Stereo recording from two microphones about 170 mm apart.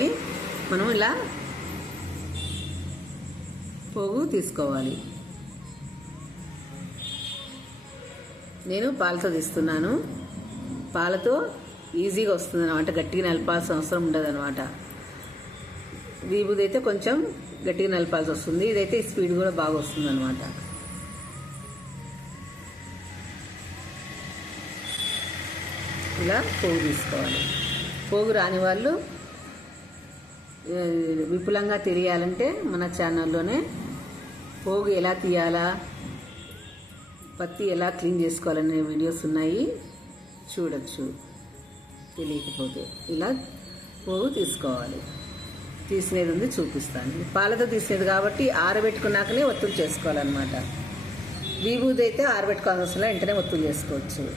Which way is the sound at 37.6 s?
15° right (ahead or behind).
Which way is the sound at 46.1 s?
20° right (ahead or behind).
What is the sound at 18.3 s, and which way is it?
Speech, 10° right (ahead or behind).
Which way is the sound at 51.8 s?
20° right (ahead or behind).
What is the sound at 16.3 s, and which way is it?
A woman's voice, 15° right (ahead or behind).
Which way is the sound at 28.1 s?
25° right (ahead or behind).